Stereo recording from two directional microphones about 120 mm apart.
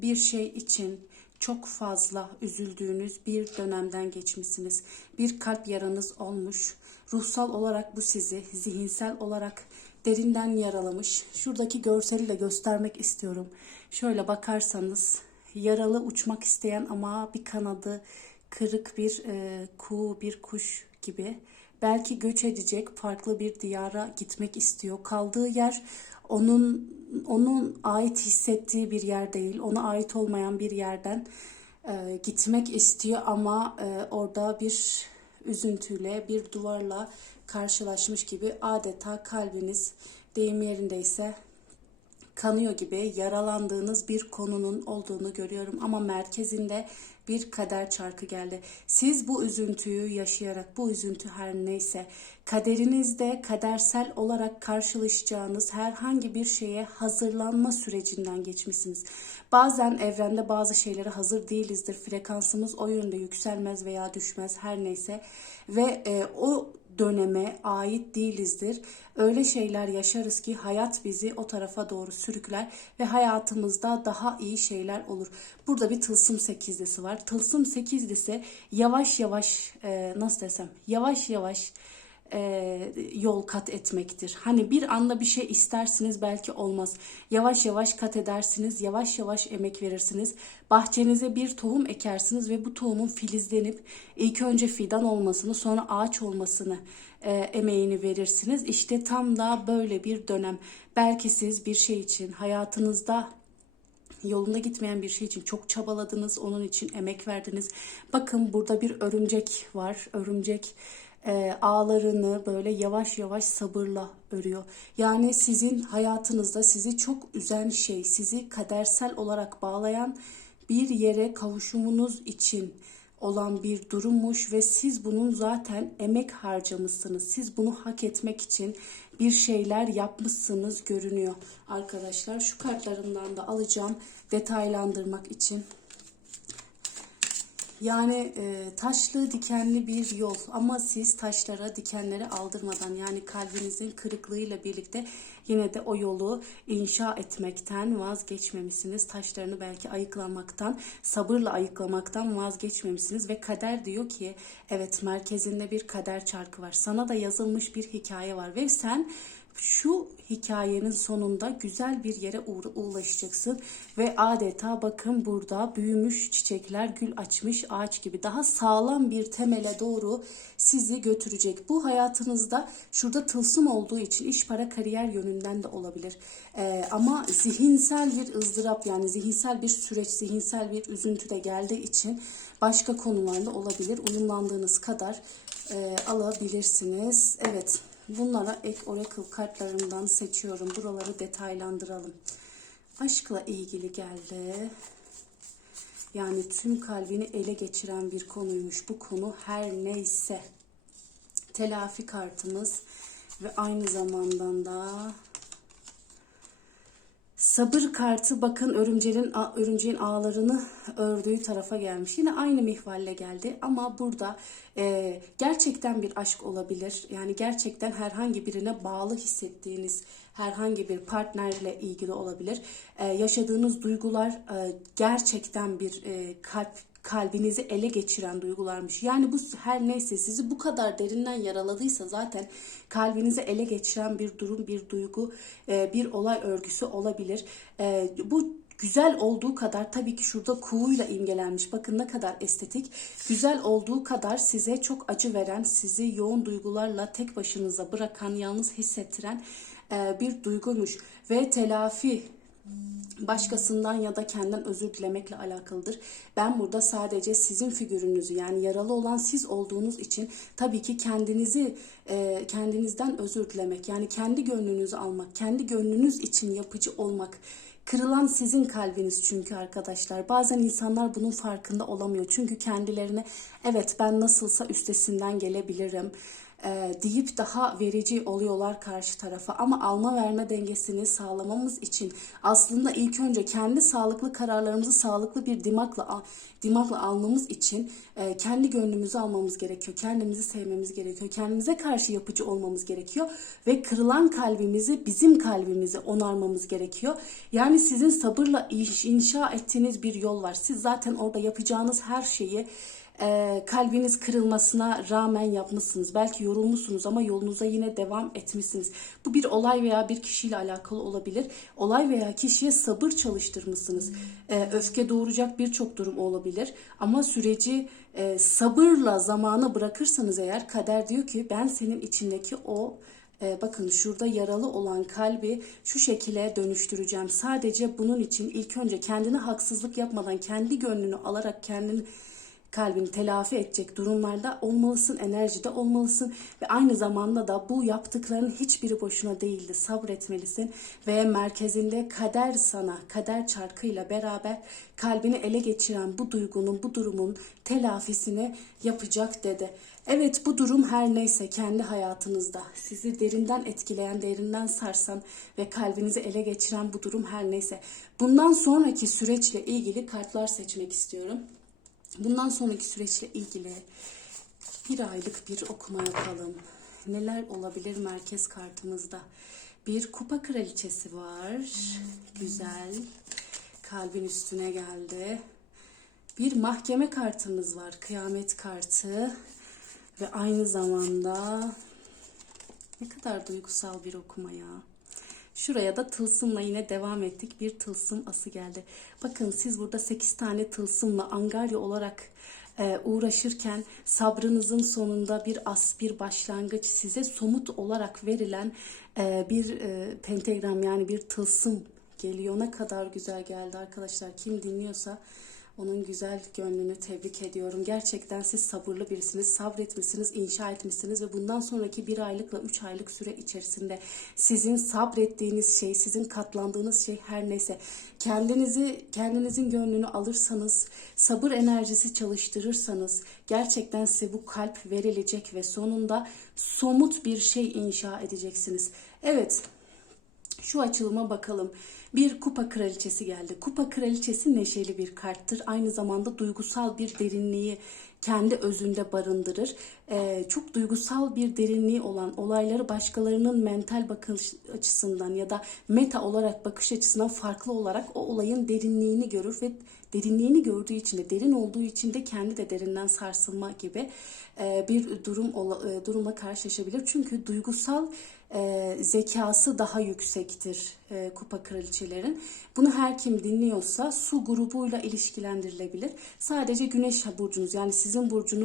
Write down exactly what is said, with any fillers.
bir şey için çok fazla üzüldüğünüz bir dönemden geçmişsiniz. Bir kalp yaranız olmuş. Ruhsal olarak bu sizi zihinsel olarak derinden yaralamış. Şuradaki görseli de göstermek istiyorum. Şöyle bakarsanız yaralı, uçmak isteyen ama bir kanadı kırık bir e, kuğu, bir kuş gibi. Belki göç edecek, farklı bir diyara gitmek istiyor. Kaldığı yer onun onun ait hissettiği bir yer değil. Ona ait olmayan bir yerden e, gitmek istiyor ama e, orada bir üzüntüyle, bir duvarla karşılaşmış gibi, adeta kalbiniz deyim yerindeyse kanıyor gibi yaralandığınız bir konunun olduğunu görüyorum. Ama merkezinde bir kader çarkı geldi. Siz bu üzüntüyü yaşayarak, bu üzüntü her neyse, kaderinizde kadersel olarak karşılaşacağınız herhangi bir şeye hazırlanma sürecinden geçmişsiniz. Bazen evrende bazı şeylere hazır değilizdir. Frekansımız o yönde yükselmez veya düşmez, her neyse. Ve e, o döneme ait değilizdir. Öyle şeyler yaşarız ki hayat bizi o tarafa doğru sürükler ve hayatımızda daha iyi şeyler olur. Burada bir tılsım sekizlisi var. Tılsım sekizlisi yavaş yavaş e, nasıl desem yavaş yavaş e, yol kat etmektir. Hani bir anda bir şey istersiniz, belki olmaz. Yavaş yavaş kat edersiniz, yavaş yavaş emek verirsiniz. Bahçenize bir tohum ekersiniz ve bu tohumun filizlenip ilk önce fidan olmasını, sonra ağaç olmasını e, emeğini verirsiniz. İşte tam da böyle bir dönem. Belki siz bir şey için, hayatınızda yolunda gitmeyen bir şey için çok çabaladınız, onun için emek verdiniz. Bakın burada bir örümcek var. Örümcek E, ağlarını böyle yavaş yavaş sabırla örüyor. Yani sizin hayatınızda sizi çok üzen şey, sizi kadersel olarak bağlayan bir yere kavuşumunuz için olan bir durummuş ve siz bunun zaten emek harcamışsınız. Siz bunu hak etmek için bir şeyler yapmışsınız görünüyor arkadaşlar. Şu kartlarından da alacağım detaylandırmak için. Yani e, taşlı dikenli bir yol ama siz taşlara, dikenlere aldırmadan, yani kalbinizin kırıklığıyla birlikte yine de o yolu inşa etmekten vazgeçmemişsiniz. Taşlarını belki ayıklamaktan, sabırla ayıklamaktan vazgeçmemişsiniz ve kader diyor ki evet, merkezinde bir kader çarkı var. Sana da yazılmış bir hikaye var ve sen şu hikayenin sonunda güzel bir yere ulaşacaksın ve adeta bakın burada büyümüş çiçekler, gül açmış ağaç gibi daha sağlam bir temele doğru sizi götürecek. Bu hayatınızda şurada tılsım olduğu için iş, para, kariyer yönünden de olabilir. Ee, ama zihinsel bir ızdırap, yani zihinsel bir süreç, zihinsel bir üzüntü de geldiği için başka konularda olabilir. Uyumlandığınız kadar e, alabilirsiniz. Evet. Bunlara ek oracle kartlarımdan seçiyorum. Buraları detaylandıralım. Aşkla ilgili geldi. Yani tüm kalbini ele geçiren bir konuymuş bu konu. Her neyse. Telafi kartımız ve aynı zamanda da sabır kartı. Bakın örümceğin, örümceğin ağlarını ördüğü tarafa gelmiş. Yine aynı mihvalle geldi ama burada e, gerçekten bir aşk olabilir. Yani gerçekten herhangi birine bağlı hissettiğiniz herhangi bir partnerle ilgili olabilir. E, yaşadığınız duygular e, gerçekten bir e, kalp kalbinizi ele geçiren duygularmış. Yani bu her neyse sizi bu kadar derinden yaraladıysa zaten kalbinizi ele geçiren bir durum, bir duygu, bir olay örgüsü olabilir. Bu güzel olduğu kadar tabii ki şurada kuğuyla imgelenmiş. Bakın ne kadar estetik. Güzel olduğu kadar size çok acı veren, sizi yoğun duygularla tek başınıza bırakan, yalnız hissettiren bir duyguymuş. Ve telafi başkasından ya da kendinden özür dilemekle alakalıdır. Ben burada sadece sizin figürünüzü, yani yaralı olan siz olduğunuz için tabii ki kendinizi e, kendinizden özür dilemek, yani kendi gönlünüzü almak, kendi gönlünüz için yapıcı olmak. Kırılan sizin kalbiniz çünkü arkadaşlar. Bazen insanlar bunun farkında olamıyor. Çünkü kendilerine evet ben nasılsa üstesinden gelebilirim e, deyip daha verici oluyorlar karşı tarafa. Ama alma verme dengesini sağlamamız için aslında ilk önce kendi sağlıklı kararlarımızı sağlıklı bir dimakla, dimakla almamız için e, kendi gönlümüzü almamız gerekiyor. Kendimizi sevmemiz gerekiyor. Kendimize karşı yapıcı olmamız gerekiyor. Ve kırılan kalbimizi, bizim kalbimizi onarmamız gerekiyor. Yani sizin sabırla inşa ettiğiniz bir yol var. Siz zaten orada yapacağınız her şeyi e, kalbiniz kırılmasına rağmen yapmışsınız. Belki yorulmuşsunuz ama yolunuza yine devam etmişsiniz. Bu bir olay veya bir kişiyle alakalı olabilir. Olay veya kişiye sabır çalıştırmışsınız. E, öfke doğuracak birçok durum olabilir. Ama süreci e, sabırla zamana bırakırsanız eğer, kader diyor ki ben senin içindeki o bakın şurada yaralı olan kalbi şu şekilde dönüştüreceğim. Sadece bunun için ilk önce kendine haksızlık yapmadan kendi gönlünü alarak kendini, kalbini telafi edecek durumlarda olmalısın, enerjide olmalısın ve aynı zamanda da bu yaptıkların hiçbiri boşuna değildi. Sabretmelisin ve merkezinde kader sana, kader çarkıyla beraber kalbini ele geçiren bu duygunun, bu durumun telafisini yapacak dedi. Evet, bu durum her neyse kendi hayatınızda sizi derinden etkileyen, derinden sarsan ve kalbinizi ele geçiren bu durum her neyse. Bundan sonraki süreçle ilgili kartlar seçmek istiyorum. Bundan sonraki süreçle ilgili bir aylık bir okuma yapalım. Neler olabilir merkez kartımızda? Bir kupa kraliçesi var. Güzel. Kalbin üstüne geldi. Bir mahkeme kartımız var. Kıyamet kartı. Ve aynı zamanda ne kadar duygusal bir okuma ya. Şuraya da tılsımla yine devam ettik. Bir tılsım ası geldi. Bakın siz burada sekiz tane tılsımla angarya olarak e, uğraşırken sabrınızın sonunda bir as, bir başlangıç, size somut olarak verilen e, bir e, pentagram, yani bir tılsım geliyor. Ne kadar güzel geldi arkadaşlar. Kim dinliyorsa onun güzel gönlünü tebrik ediyorum. Gerçekten siz sabırlı birisiniz, sabretmişsiniz, inşa etmişsiniz ve bundan sonraki bir aylıkla üç aylık süre içerisinde sizin sabrettiğiniz şey, sizin katlandığınız şey her neyse, kendinizi, kendinizin gönlünü alırsanız, sabır enerjisi çalıştırırsanız gerçekten size bu kalp verilecek ve sonunda somut bir şey inşa edeceksiniz. Evet, şu açılıma bakalım. Bir kupa kraliçesi geldi. Kupa kraliçesi neşeli bir karttır. Aynı zamanda duygusal bir derinliği kendi özünde barındırır. Ee, çok duygusal bir derinliği olan, olayları başkalarının mental bakış açısından ya da meta olarak bakış açısından farklı olarak o olayın derinliğini görür ve derinliğini gördüğü için de, derin olduğu için de kendi de derinden sarsılma gibi e, bir durum e, durumla karşılaşabilir. Çünkü duygusal e, zekası daha yüksektir e, kupa kraliçelerin. Bunu her kim dinliyorsa su grubuyla ilişkilendirilebilir. Sadece güneş burcunuz, yani sizin burcunuz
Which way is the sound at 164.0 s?
20° right (ahead or behind).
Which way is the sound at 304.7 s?
15° right (ahead or behind).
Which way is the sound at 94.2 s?
15° right (ahead or behind).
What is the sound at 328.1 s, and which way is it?
Speech, 20° right (ahead or behind).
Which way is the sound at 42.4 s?
25° right (ahead or behind).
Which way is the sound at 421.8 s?
15° right (ahead or behind).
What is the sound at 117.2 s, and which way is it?
Speech, 25° right (ahead or behind).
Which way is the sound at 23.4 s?
20° right (ahead or behind).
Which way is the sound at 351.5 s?
25° right (ahead or behind).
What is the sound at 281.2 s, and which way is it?
A woman's voice, 25° right (ahead or behind).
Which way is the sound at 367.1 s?
25° right (ahead or behind).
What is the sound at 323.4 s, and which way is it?
Speech, 25° right (ahead or behind).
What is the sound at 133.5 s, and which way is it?
Speech, 30° right (ahead or behind).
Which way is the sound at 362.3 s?
30° right (ahead or behind).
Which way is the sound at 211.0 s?
20° right (ahead or behind).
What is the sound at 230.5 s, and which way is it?
A woman's voice, 35° right (ahead or behind).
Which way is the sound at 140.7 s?
20° right (ahead or behind).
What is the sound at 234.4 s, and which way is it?
Speech, 15° right (ahead or behind).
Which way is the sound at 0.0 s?
20° right (ahead or behind).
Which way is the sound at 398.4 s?
15° right (ahead or behind).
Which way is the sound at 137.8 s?
25° right (ahead or behind).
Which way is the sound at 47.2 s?
20° right (ahead or behind).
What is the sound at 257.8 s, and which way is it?
Speech, 25° right (ahead or behind).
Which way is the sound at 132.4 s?
45° right (ahead or behind).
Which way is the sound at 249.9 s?
25° right (ahead or behind).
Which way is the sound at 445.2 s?
20° right (ahead or behind).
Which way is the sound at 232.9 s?
20° right (ahead or behind).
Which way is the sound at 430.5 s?
20° right (ahead or behind).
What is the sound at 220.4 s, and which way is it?
Speech, 30° right (ahead or behind).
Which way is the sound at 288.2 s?
25° right (ahead or behind).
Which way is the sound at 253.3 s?
25° right (ahead or behind).